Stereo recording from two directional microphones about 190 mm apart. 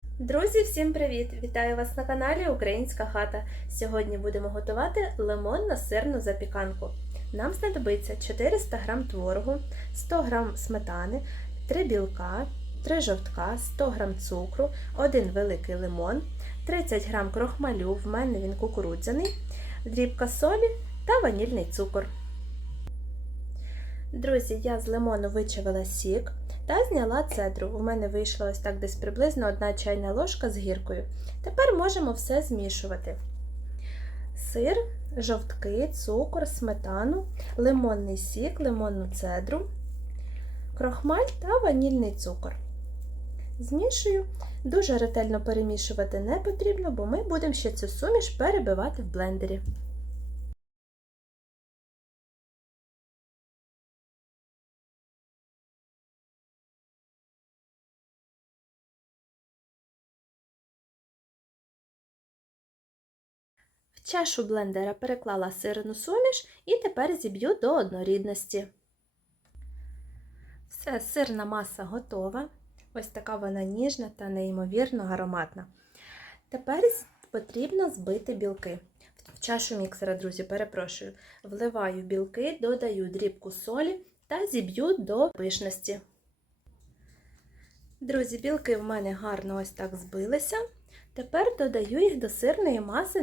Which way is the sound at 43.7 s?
20° right (ahead or behind).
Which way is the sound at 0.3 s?
10° right (ahead or behind).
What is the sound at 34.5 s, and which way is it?
A woman's voice, 10° right (ahead or behind).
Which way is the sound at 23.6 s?
10° right (ahead or behind).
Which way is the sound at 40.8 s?
25° right (ahead or behind).